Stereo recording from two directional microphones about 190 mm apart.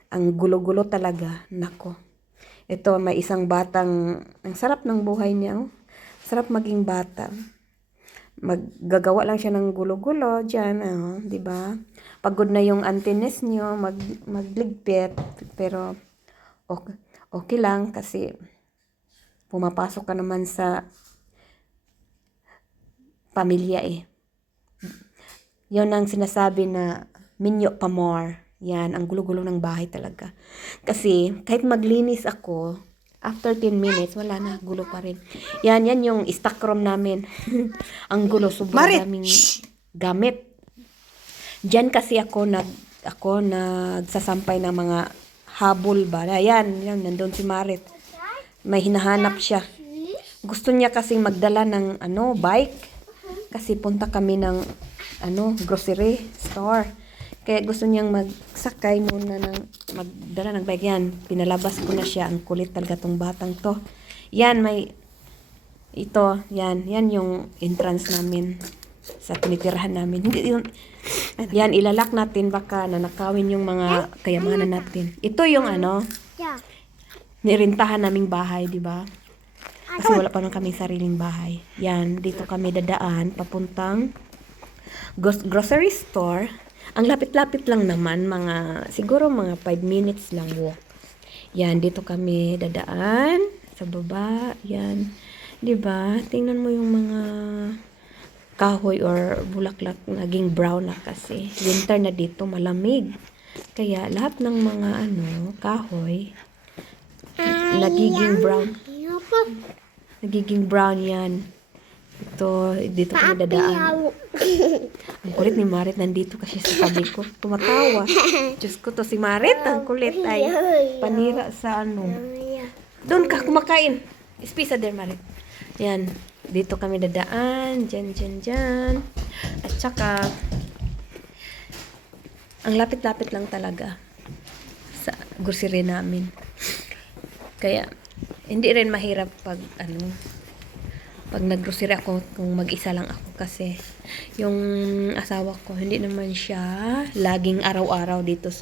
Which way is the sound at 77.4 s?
5° right (ahead or behind).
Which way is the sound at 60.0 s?
Centre (ahead or behind).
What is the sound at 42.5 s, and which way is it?
Speech, 5° left (ahead or behind).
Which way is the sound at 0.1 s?
10° left (ahead or behind).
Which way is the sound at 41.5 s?
5° left (ahead or behind).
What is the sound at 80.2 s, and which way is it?
A woman's voice, 5° right (ahead or behind).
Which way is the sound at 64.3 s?
Centre (ahead or behind).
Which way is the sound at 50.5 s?
5° left (ahead or behind).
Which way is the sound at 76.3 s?
15° left (ahead or behind).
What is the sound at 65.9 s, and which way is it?
Speech, centre (ahead or behind).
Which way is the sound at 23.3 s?
Centre (ahead or behind).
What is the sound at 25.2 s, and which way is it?
Speech, centre (ahead or behind).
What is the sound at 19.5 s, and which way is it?
Speech, 5° left (ahead or behind).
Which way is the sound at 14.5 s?
Centre (ahead or behind).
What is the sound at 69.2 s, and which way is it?
Speech, 5° right (ahead or behind).